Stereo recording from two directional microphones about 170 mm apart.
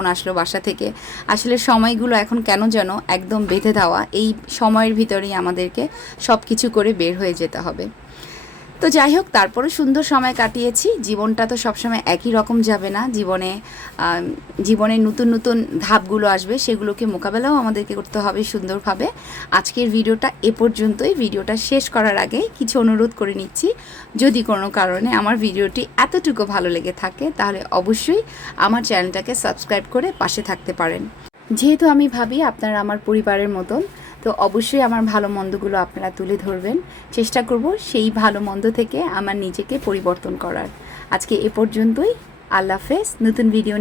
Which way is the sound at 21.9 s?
15° left (ahead or behind).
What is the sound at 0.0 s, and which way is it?
Speech, 20° left (ahead or behind).